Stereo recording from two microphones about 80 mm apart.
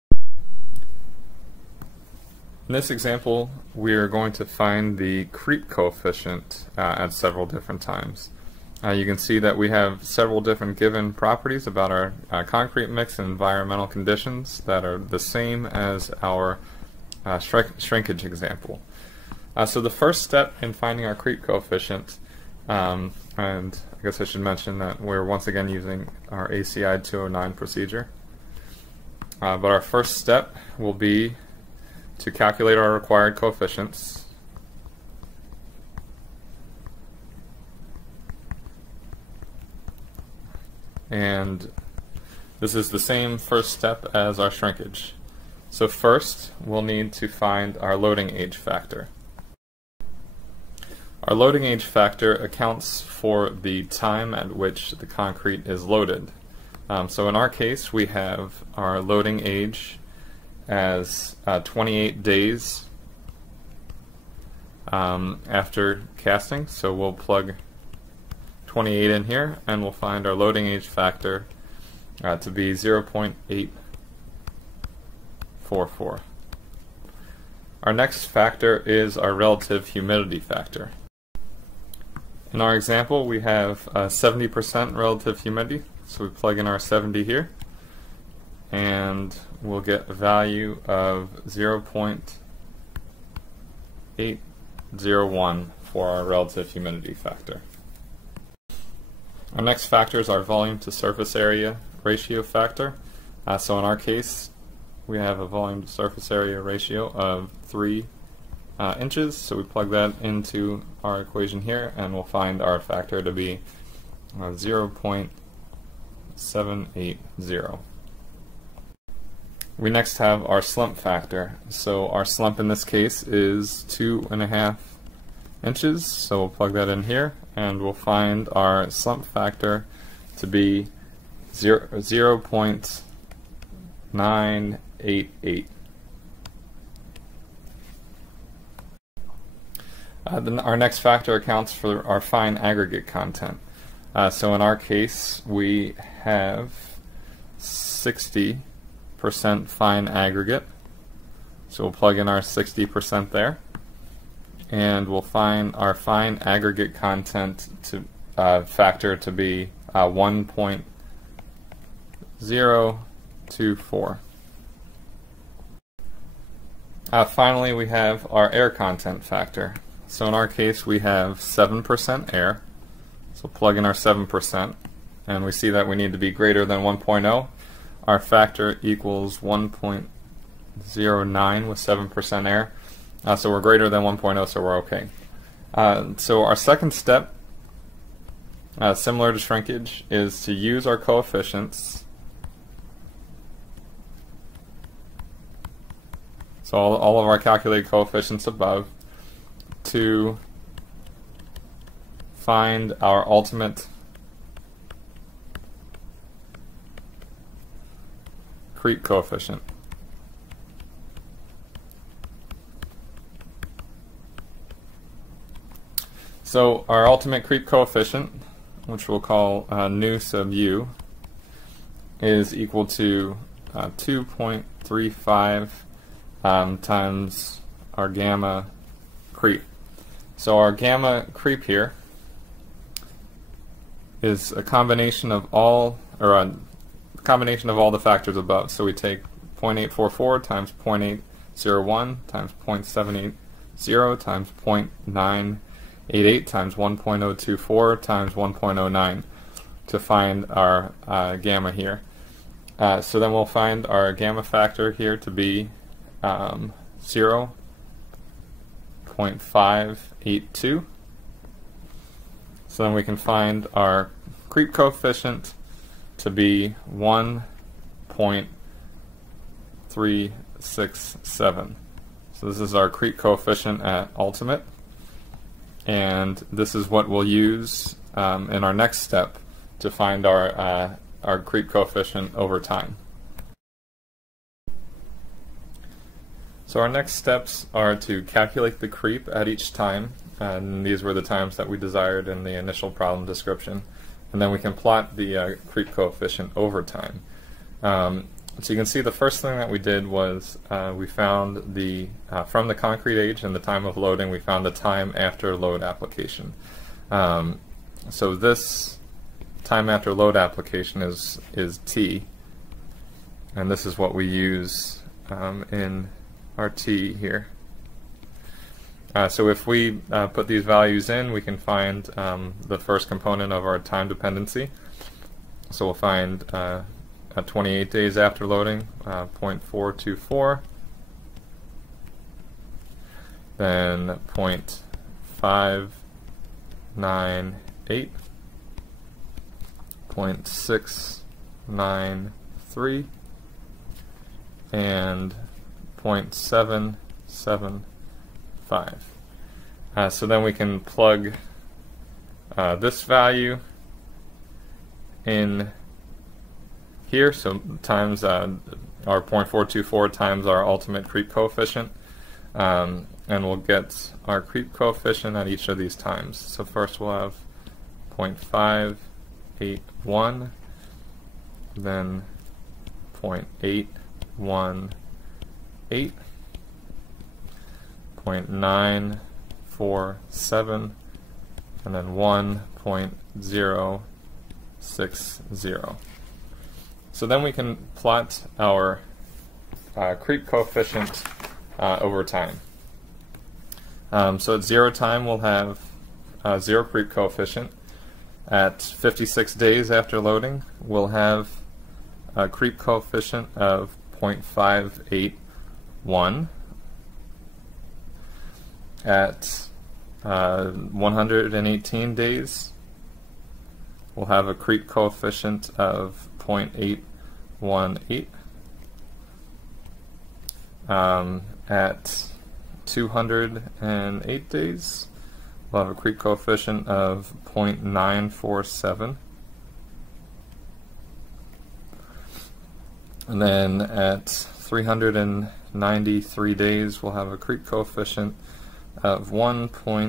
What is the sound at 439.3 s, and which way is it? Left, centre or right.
Speech, right.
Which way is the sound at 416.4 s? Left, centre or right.
Right.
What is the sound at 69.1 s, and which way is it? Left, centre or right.
Speech, centre.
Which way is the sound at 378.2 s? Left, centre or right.
Right.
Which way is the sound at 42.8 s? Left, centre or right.
Right.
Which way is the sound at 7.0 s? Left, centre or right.
Right.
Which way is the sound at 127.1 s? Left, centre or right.
Centre.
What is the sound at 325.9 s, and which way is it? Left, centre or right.
Speech, right.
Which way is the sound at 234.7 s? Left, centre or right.
Right.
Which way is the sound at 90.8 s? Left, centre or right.
Right.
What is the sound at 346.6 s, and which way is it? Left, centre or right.
Speech, right.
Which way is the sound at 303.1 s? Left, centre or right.
Right.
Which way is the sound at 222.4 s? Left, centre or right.
Right.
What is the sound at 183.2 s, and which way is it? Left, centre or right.
Speech, right.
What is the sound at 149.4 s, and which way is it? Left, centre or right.
Speech, right.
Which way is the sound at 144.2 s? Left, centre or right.
Right.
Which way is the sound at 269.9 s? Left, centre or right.
Right.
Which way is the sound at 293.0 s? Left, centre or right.
Right.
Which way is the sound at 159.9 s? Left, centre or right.
Right.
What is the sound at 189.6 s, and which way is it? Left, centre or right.
Speech, right.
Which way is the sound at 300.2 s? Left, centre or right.
Centre.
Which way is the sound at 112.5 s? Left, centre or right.
Right.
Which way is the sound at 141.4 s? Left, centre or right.
Right.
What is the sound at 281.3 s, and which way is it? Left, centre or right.
Speech, right.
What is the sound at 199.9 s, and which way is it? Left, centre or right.
Speech, right.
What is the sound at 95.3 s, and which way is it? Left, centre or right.
Speech, right.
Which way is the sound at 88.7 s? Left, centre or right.
Right.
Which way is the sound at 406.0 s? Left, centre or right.
Right.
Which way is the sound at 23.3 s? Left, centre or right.
Right.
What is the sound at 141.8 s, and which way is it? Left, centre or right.
Speech, centre.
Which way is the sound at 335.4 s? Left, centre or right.
Right.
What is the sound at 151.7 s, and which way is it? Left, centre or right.
Speech, right.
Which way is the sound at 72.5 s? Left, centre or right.
Right.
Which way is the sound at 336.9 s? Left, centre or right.
Right.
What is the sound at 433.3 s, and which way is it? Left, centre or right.
Speech, right.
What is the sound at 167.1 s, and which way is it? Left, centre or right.
Speech, right.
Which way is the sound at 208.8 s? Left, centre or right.
Right.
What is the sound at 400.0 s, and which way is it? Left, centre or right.
Speech, right.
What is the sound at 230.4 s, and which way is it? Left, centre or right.
Speech, right.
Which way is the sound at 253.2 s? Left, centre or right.
Right.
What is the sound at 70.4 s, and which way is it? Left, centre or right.
Speech, centre.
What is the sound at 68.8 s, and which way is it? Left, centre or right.
Speech, right.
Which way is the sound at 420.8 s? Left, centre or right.
Right.